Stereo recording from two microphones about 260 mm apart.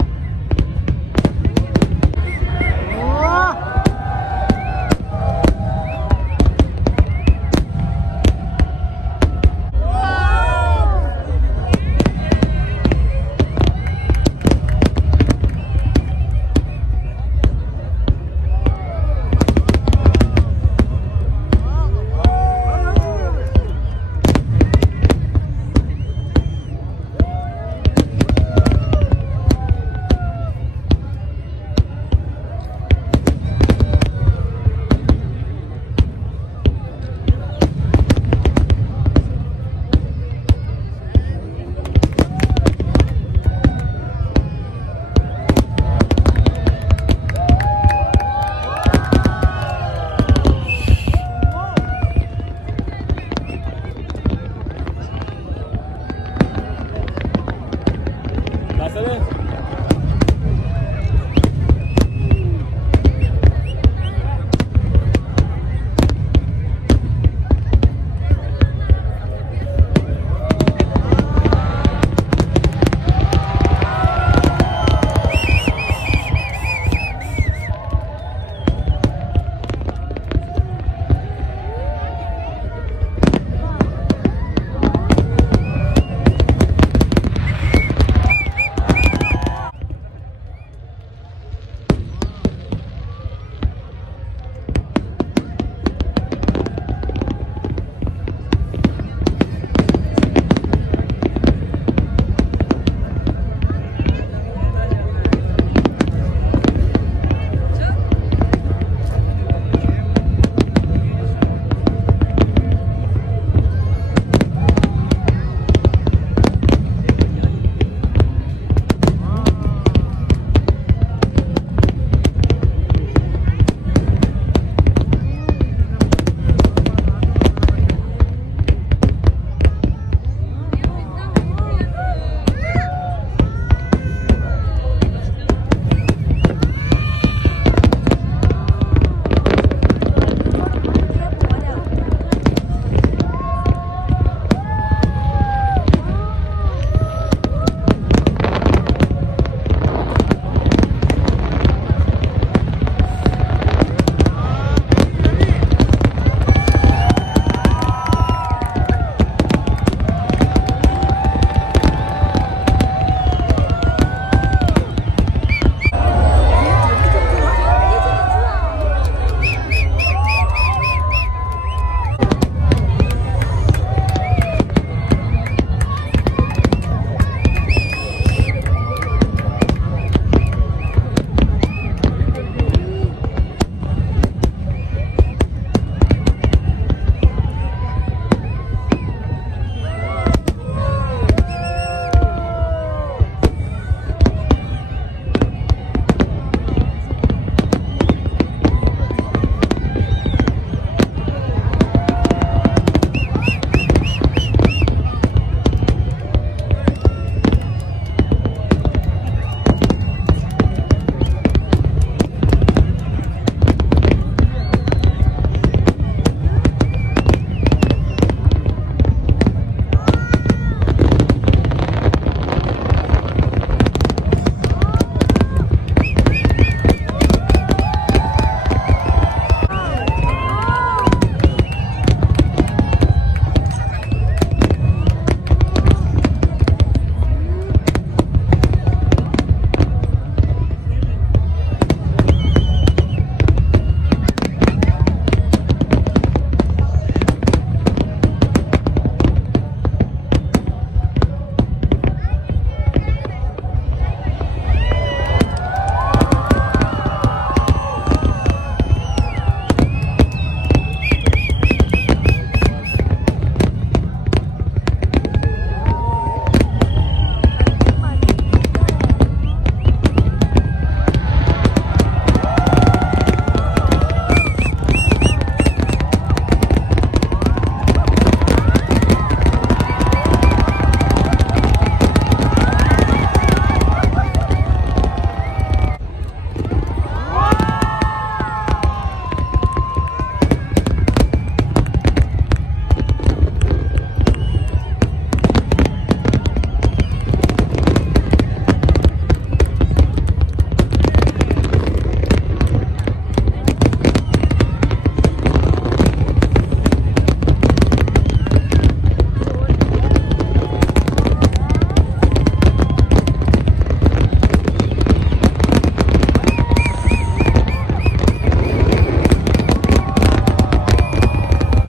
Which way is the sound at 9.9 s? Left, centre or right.
Centre.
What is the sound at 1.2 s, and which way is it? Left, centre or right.
Fireworks, centre.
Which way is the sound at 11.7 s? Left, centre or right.
Centre.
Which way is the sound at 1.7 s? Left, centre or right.
Centre.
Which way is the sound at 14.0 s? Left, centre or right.
Centre.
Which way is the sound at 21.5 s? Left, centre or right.
Centre.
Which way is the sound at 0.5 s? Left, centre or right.
Centre.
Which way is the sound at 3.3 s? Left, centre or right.
Centre.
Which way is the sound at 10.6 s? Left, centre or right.
Centre.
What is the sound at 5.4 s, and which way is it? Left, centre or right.
Fireworks, left.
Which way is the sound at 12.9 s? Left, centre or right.
Left.